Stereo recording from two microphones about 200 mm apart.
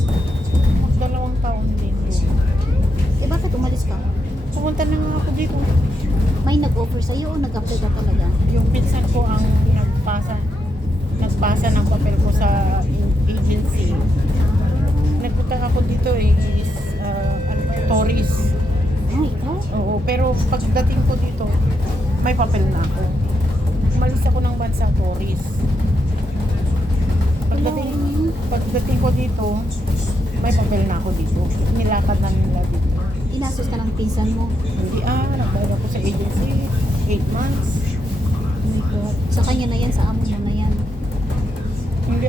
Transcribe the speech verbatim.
Dalawang taon din yun. Eh, bakit umalis ka? Pumunta na nga ako dito. May nag-offer sa'yo o nag-apply ka talaga? Yung pinsan ko ang nagpasa. Nagpasa ng papel ko sa agency. Nagpunta ako dito eh, is, uh, ano, tourist. Oh, ikaw? Oo, pero pagdating ko dito, may papel na ako. Umalis ako ng bansa tourist. Pagdating, pagdating ko dito, may papel na ako dito. Nilakad na nila dito. Inasos ka ng pinsan mo? Hindi ah, nagbayad ako sa agency. eight months. Oh my God. Sa kanya na yan, sa amo mo na yan? Hindi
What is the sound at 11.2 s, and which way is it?
Speech, 45° right (ahead or behind).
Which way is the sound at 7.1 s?
20° right (ahead or behind).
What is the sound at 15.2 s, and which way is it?
Speech, 50° right (ahead or behind).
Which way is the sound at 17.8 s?
45° right (ahead or behind).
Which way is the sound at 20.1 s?
50° right (ahead or behind).